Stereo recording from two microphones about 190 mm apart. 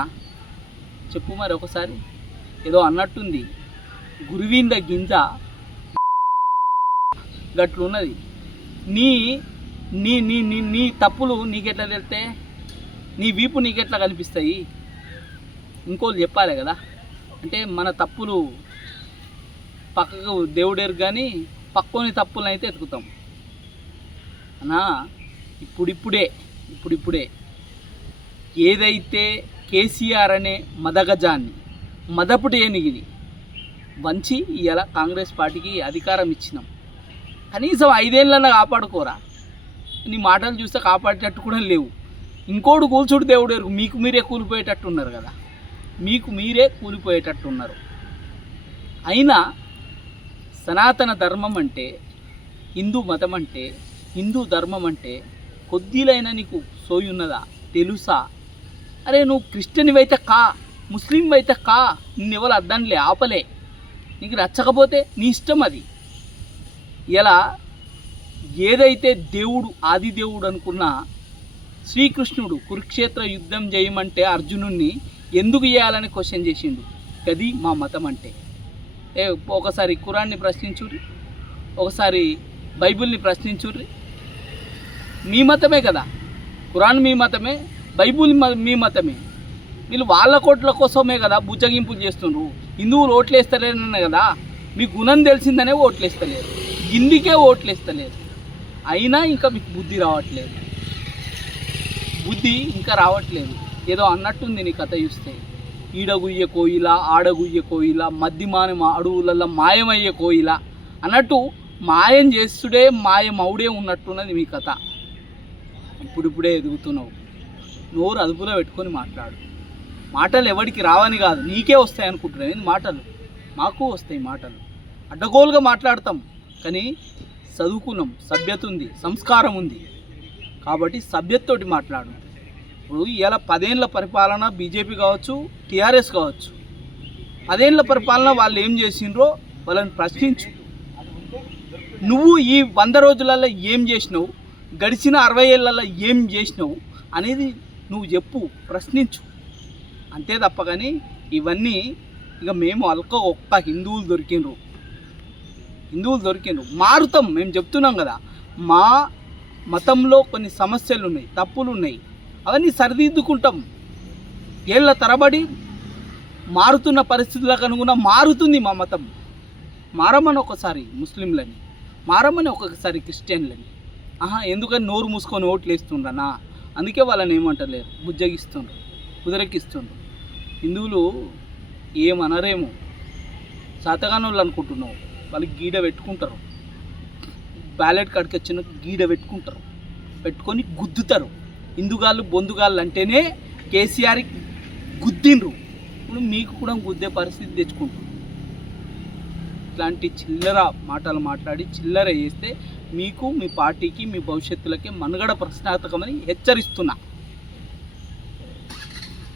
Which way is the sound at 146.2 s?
25° right (ahead or behind).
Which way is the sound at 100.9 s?
60° right (ahead or behind).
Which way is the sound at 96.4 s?
55° right (ahead or behind).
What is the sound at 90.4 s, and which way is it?
Speech, 25° right (ahead or behind).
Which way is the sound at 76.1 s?
25° right (ahead or behind).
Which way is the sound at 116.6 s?
5° right (ahead or behind).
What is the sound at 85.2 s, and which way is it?
A man's voice, 5° right (ahead or behind).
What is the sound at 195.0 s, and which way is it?
Speech, 5° right (ahead or behind).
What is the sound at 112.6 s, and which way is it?
Speech, 5° right (ahead or behind).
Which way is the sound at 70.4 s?
5° right (ahead or behind).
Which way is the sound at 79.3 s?
5° right (ahead or behind).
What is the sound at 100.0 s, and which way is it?
A man's voice, 5° right (ahead or behind).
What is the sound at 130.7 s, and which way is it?
Speech, 10° right (ahead or behind).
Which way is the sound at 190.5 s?
5° right (ahead or behind).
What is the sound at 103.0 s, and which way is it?
Speech, 30° right (ahead or behind).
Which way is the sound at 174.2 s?
5° right (ahead or behind).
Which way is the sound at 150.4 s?
5° right (ahead or behind).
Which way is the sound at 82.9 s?
5° right (ahead or behind).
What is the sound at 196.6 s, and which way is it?
Speech, 5° right (ahead or behind).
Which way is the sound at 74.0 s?
5° right (ahead or behind).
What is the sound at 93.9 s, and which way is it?
A man's voice, 5° right (ahead or behind).